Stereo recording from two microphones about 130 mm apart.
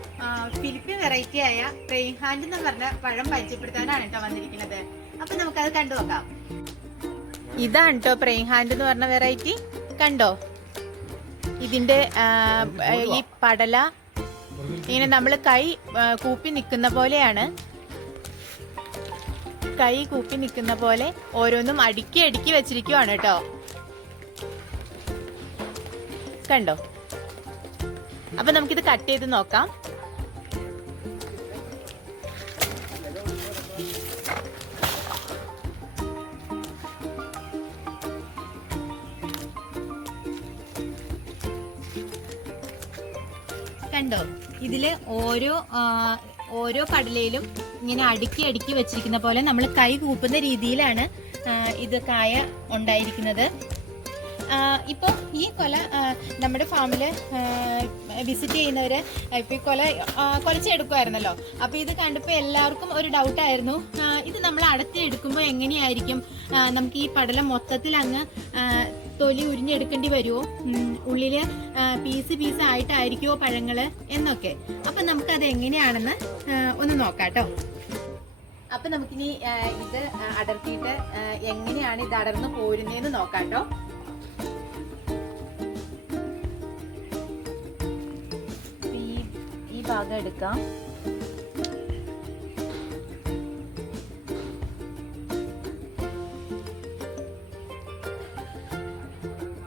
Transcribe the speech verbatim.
ഫിലിപ്പിൻ variety ആയ praying hand എന്ന് പറഞ്ഞ പഴം പരിചയപ്പെടുത്താനാണ് കേട്ടോ വന്നിരിക്കുന്നത്. അപ്പൊ നമുക്കത് കണ്ടു നോക്കാം. ഇതാണ് കേട്ടോ പ്രേയിങ് ഹാൻഡ് എന്ന് പറഞ്ഞ വെറൈറ്റി. കണ്ടോ, ഇതിന്റെ ഈ പടല ഇങ്ങനെ നമ്മൾ കൈ കൂപ്പി നിൽക്കുന്ന പോലെയാണ്. കൈ കൂപ്പി നിൽക്കുന്ന പോലെ ഓരോന്നും അടുക്കി അടുക്കി വെച്ചിരിക്കുവാണ് കേട്ടോ. കണ്ടോ, അപ്പൊ നമുക്കിത് കട്ട് ചെയ്ത് നോക്കാം. കണ്ടോ, ഇതില് ഓരോ ഓരോ കടലയിലും ഇങ്ങനെ അടുക്കി അടുക്കി വെച്ചിരിക്കുന്ന പോലെ നമ്മൾ കൈ കൂപ്പുന്ന രീതിയിലാണ് ഇത് കായ ഉണ്ടായിരിക്കുന്നത്. ഇപ്പൊ ഈ കൊല നമ്മുടെ ഫാമില് വിസിറ്റ് ചെയ്യുന്നവര് ഇപ്പൊ ഈ കൊല കൊലച്ചെടുക്കുമായിരുന്നല്ലോ. അപ്പൊ ഇത് കണ്ടപ്പോ എല്ലാവർക്കും ഒരു ഡൗട്ടായിരുന്നു, ഇത് നമ്മൾ അടച്ചെടുക്കുമ്പോൾ എങ്ങനെയായിരിക്കും, നമുക്ക് ഈ പടലം മൊത്തത്തിൽ അങ്ങ് തൊലി ഉരിഞ്ഞെടുക്കേണ്ടി വരുമോ, ഉള്ളില് പീസ് പീസ് ആയിട്ടായിരിക്കുമോ പഴങ്ങള് എന്നൊക്കെ. അപ്പൊ നമുക്കത് എങ്ങനെയാണെന്ന് ഒന്ന് നോക്കാട്ടോ. അപ്പൊ നമുക്കിനി ഇത് അടർത്തിയിട്ട് എങ്ങനെയാണ് ഇത് അടർന്ന് പോരുന്നതെന്ന് നോക്കാട്ടോ. ഈ ഭാഗം എടുക്കാം.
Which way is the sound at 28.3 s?
35° right (ahead or behind).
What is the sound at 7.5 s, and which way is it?
A woman's voice, 25° right (ahead or behind).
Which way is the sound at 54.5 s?
75° left (ahead or behind).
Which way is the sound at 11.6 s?
30° right (ahead or behind).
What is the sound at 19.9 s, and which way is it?
Speech, 35° right (ahead or behind).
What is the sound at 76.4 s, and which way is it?
Speech, 90° left.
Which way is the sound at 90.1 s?
15° left (ahead or behind).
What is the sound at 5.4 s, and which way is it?
A woman's voice, 20° left (ahead or behind).